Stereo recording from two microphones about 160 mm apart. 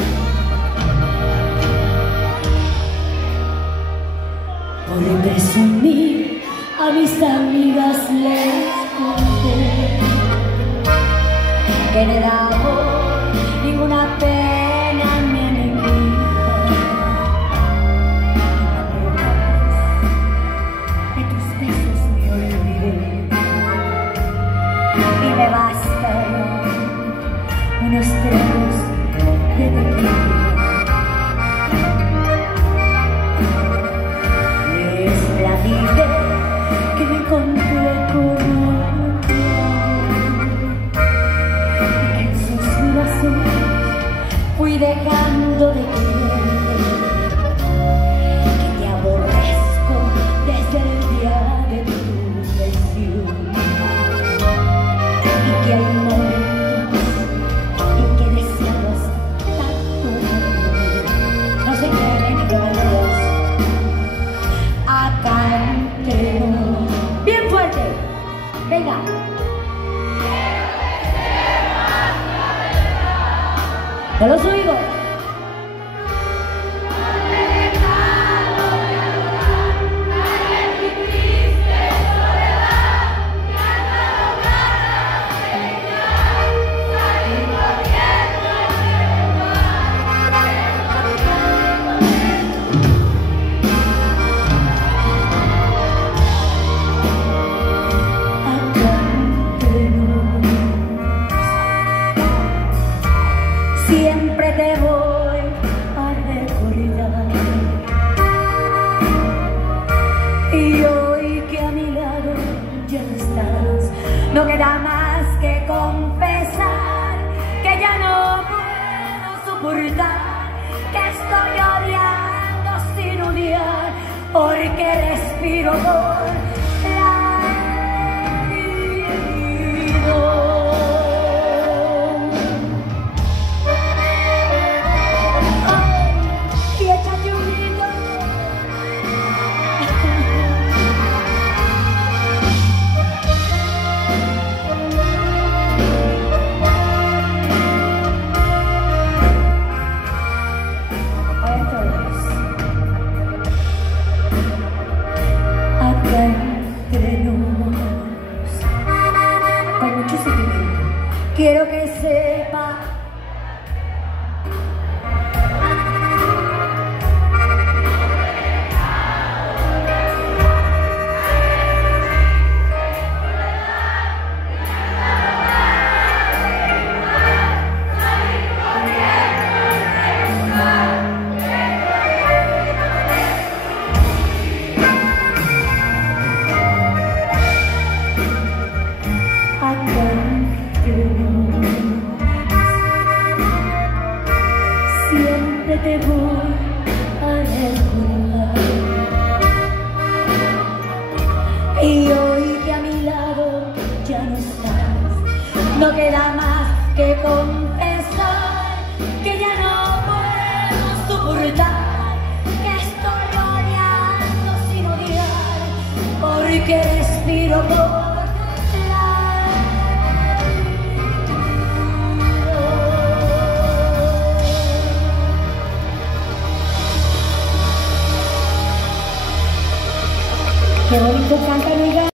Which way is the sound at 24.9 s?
30° right (ahead or behind).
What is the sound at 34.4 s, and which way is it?
Music, 35° right (ahead or behind).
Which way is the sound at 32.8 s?
30° right (ahead or behind).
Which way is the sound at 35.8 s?
30° right (ahead or behind).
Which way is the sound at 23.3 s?
30° right (ahead or behind).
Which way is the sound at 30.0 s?
30° right (ahead or behind).